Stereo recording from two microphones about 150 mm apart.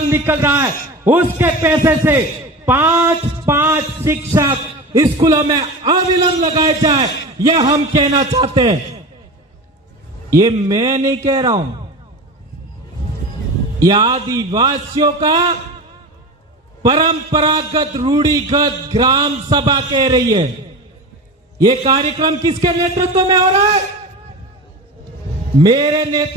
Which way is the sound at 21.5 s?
30° right (ahead or behind).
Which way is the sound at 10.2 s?
20° right (ahead or behind).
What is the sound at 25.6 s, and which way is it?
A man's voice, 30° right (ahead or behind).